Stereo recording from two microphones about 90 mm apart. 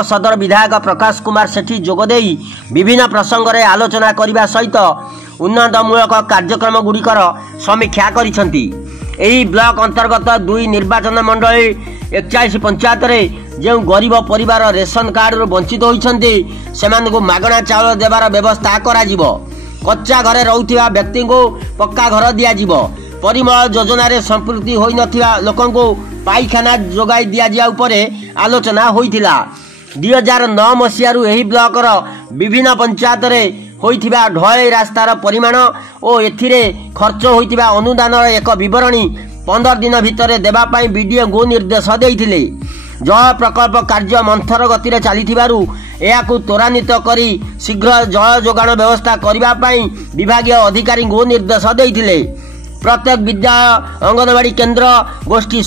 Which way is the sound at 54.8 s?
65° right (ahead or behind).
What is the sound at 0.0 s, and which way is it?
Speech, 20° right (ahead or behind).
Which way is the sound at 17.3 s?
50° right (ahead or behind).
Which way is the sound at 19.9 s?
45° right (ahead or behind).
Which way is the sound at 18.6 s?
40° right (ahead or behind).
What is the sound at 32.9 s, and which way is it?
A man's voice, 30° right (ahead or behind).